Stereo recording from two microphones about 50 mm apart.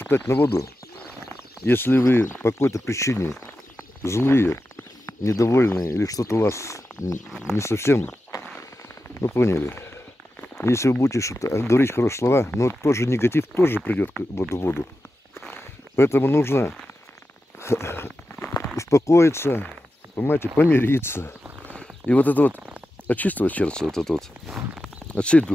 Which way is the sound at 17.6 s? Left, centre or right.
Left.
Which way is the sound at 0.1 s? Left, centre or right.
Left.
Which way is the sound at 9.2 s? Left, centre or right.
Left.